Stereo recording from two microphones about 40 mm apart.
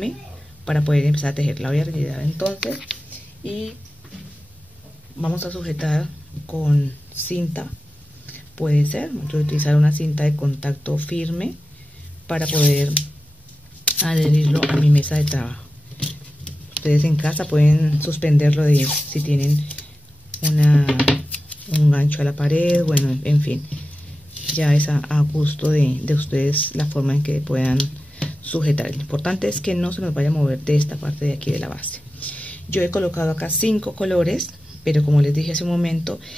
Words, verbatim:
para poder empezar a tejer. La voy a retirar entonces y vamos a sujetar con cinta. Puede ser, vamos a utilizar una cinta de contacto firme para poder adherirlo a mi mesa de trabajo. Ustedes en casa pueden suspenderlo de si tienen una, un gancho a la pared, bueno, en fin, ya es a, a gusto de, de ustedes la forma en que puedan sujetar. Lo importante es que no se nos vaya a mover de esta parte de aquí de la base. Yo he colocado acá cinco colores, pero como les dije hace un momento,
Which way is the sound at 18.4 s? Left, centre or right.
Left.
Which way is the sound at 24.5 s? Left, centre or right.
Left.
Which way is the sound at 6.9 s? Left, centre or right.
Left.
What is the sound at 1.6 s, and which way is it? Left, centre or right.
Speech, centre.